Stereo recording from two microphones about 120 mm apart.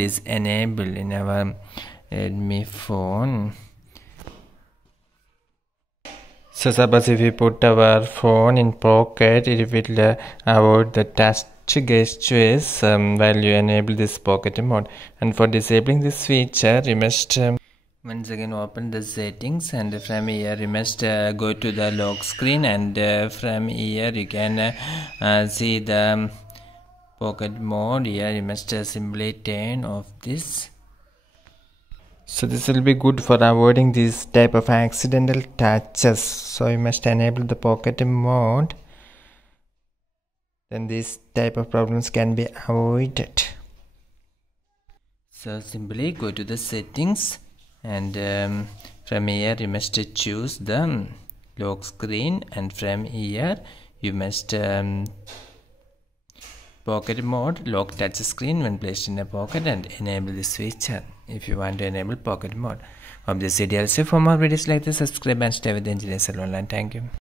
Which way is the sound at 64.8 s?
40° left (ahead or behind).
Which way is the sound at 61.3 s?
35° left (ahead or behind).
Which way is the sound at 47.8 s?
35° left (ahead or behind).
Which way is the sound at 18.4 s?
30° left (ahead or behind).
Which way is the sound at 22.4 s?
50° left (ahead or behind).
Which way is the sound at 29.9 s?
45° left (ahead or behind).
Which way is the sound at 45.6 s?
40° left (ahead or behind).